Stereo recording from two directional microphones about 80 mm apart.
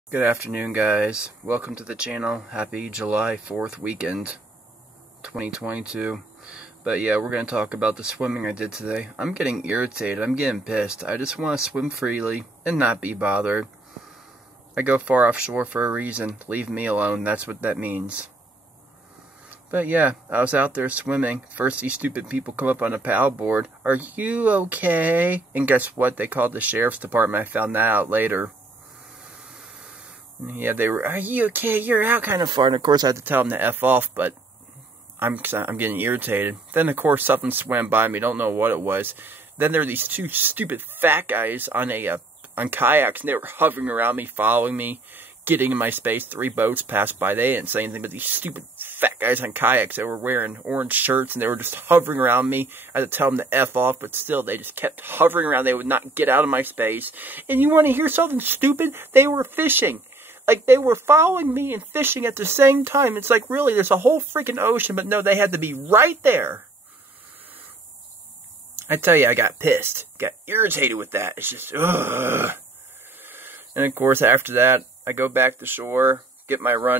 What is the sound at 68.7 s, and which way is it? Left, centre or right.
Speech, right.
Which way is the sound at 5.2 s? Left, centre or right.
Centre.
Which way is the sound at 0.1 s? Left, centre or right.
Centre.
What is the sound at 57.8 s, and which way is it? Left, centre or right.
Speech, right.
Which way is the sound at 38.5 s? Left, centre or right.
Right.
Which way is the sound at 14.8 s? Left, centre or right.
Centre.